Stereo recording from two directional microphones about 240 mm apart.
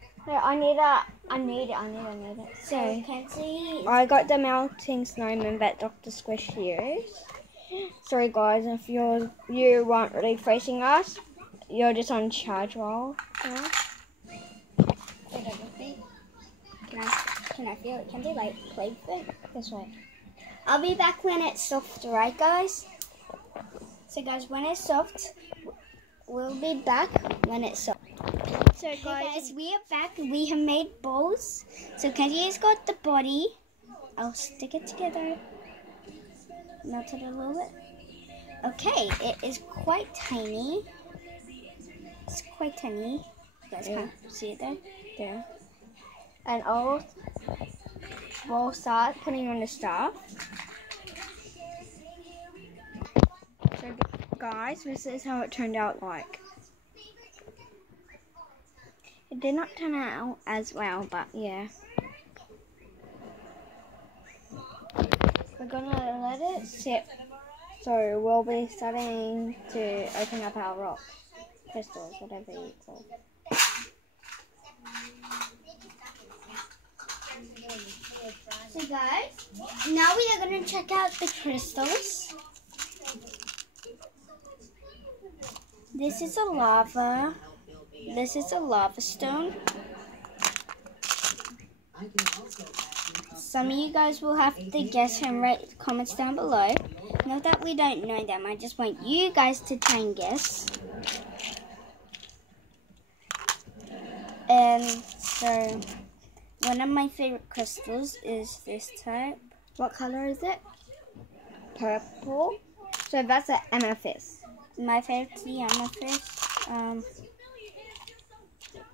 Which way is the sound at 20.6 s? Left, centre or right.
Right.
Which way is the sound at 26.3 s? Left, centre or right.
Centre.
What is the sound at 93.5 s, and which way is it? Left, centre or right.
A woman's voice, right.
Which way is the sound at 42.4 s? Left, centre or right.
Right.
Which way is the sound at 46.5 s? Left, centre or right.
Centre.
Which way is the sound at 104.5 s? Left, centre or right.
Right.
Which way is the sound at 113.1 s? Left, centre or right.
Centre.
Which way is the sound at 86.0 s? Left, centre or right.
Right.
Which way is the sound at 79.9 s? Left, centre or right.
Right.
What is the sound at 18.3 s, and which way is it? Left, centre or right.
A woman's voice, centre.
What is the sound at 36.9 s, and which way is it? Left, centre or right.
A child's voice, right.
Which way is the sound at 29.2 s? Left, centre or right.
Right.